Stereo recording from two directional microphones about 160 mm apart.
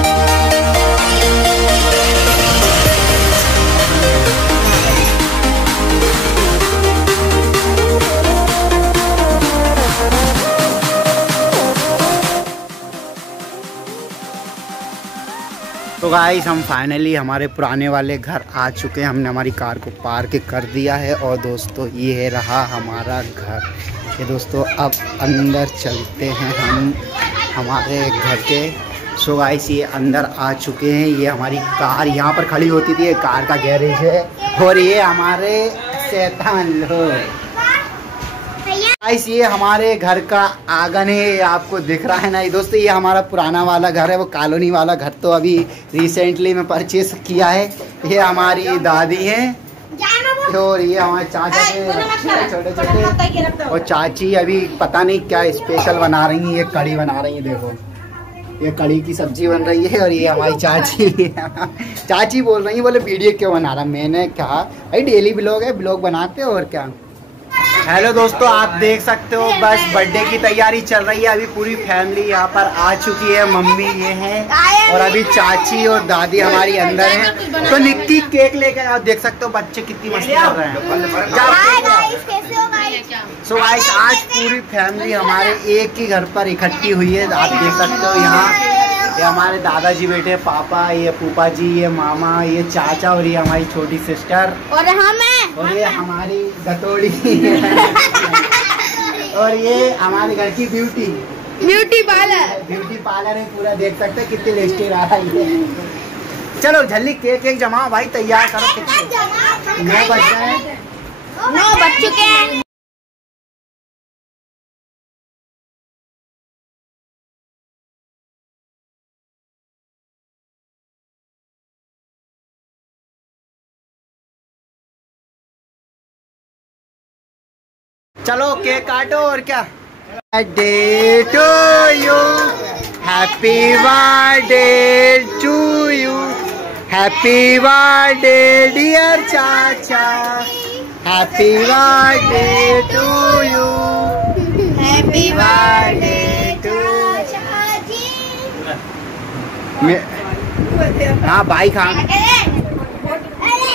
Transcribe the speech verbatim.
तो गाइस हम फाइनली हमारे पुराने वाले घर आ चुके हैं। हमने हमारी कार को पार्क कर दिया है और दोस्तों ये है रहा हमारा घर। ये दोस्तों अब अंदर चलते हैं हम हमारे घर के। सो गाइस ये अंदर आ चुके हैं। ये हमारी कार यहाँ पर खड़ी होती थी, ये कार का गैरेज है और ये हमारे शैतान लोग। गाइस ये हमारे घर का आंगन है, आपको दिख रहा है ना। ये दोस्तों ये हमारा पुराना वाला घर है, वो कॉलोनी वाला घर तो अभी रिसेंटली में परचेस किया है। ये हमारी दादी हैं और ये हमारे चाचा के छोटे छोटे और चाची अभी पता नहीं क्या स्पेशल बना रही हैं। ये कढ़ी बना रही हैं, देखो ये कढ़ी की सब्जी बन रही है। और ये हमारी चाची चाची बोल रही है, बोले वीडियो क्यों बना रहा। मैंने कहा भाई डेली ब्लॉग है, ब्लॉग बनाते और क्या। हेलो दोस्तों आप देख सकते हो बस बर्थडे की तैयारी चल रही है। अभी पूरी फैमिली यहाँ पर आ चुकी है। मम्मी ये है और अभी चाची और दादी हमारी अंदर हैं। तो निक्की केक लेकर आप देख सकते हो बच्चे कितनी मस्ती कर रहे हैं। सो गाइस आज पूरी फैमिली हमारे एक ही घर पर इकट्ठी हुई है। आप देख सकते हो यहाँ ये हमारे दादाजी बैठे, पापा, ये फूफा जी, ये मामा, ये चाचा और ये हमारी छोटी सिस्टर और हम और ये हमारी गतोड़ी और ये हमारे घर की beauty beauty parlour beauty parlour है पूरा। देख सकते हैं कितनी लेस्टी रहा है। चलो जल्दी केक केक जमाओ भाई, तैयार करो। कितने नौ बज गए, नौ बज चुके हैं। चलो केक काटो और क्या। Birthday to you, happy birthday to you, happy birthday dear चाचा, happy birthday to you, happy birthday to चाची। हाँ भाई खा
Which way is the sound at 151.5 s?
5° right (ahead or behind).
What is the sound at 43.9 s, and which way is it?
Speech, centre (ahead or behind).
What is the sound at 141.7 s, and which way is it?
Mantra, 15° left (ahead or behind).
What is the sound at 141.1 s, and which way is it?
Speech, 35° left (ahead or behind).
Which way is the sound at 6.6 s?
Centre (ahead or behind).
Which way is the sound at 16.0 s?
Centre (ahead or behind).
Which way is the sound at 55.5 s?
20° left (ahead or behind).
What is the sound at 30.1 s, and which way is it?
A woman's voice, 5° right (ahead or behind).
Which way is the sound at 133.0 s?
5° left (ahead or behind).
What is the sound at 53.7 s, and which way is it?
Speech, 5° left (ahead or behind).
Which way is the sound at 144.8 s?
50° right (ahead or behind).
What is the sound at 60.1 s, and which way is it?
Speech, 50° left (ahead or behind).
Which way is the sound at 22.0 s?
5° right (ahead or behind).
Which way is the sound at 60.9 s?
20° left (ahead or behind).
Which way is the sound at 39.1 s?
Centre (ahead or behind).